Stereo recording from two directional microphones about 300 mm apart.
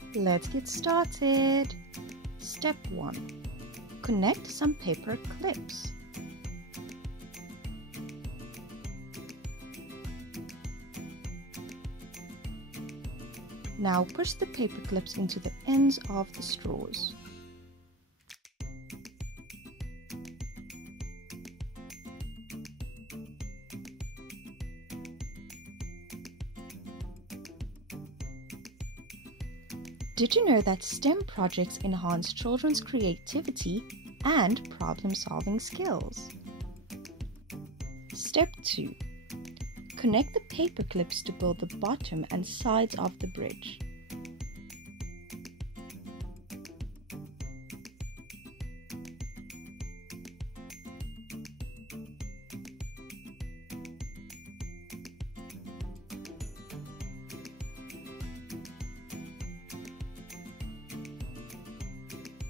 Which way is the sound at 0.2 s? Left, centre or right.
Centre.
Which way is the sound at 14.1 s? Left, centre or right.
Centre.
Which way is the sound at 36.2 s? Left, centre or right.
Centre.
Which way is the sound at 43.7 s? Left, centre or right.
Centre.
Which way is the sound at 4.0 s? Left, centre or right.
Centre.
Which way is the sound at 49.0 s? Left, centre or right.
Centre.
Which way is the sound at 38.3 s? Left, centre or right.
Centre.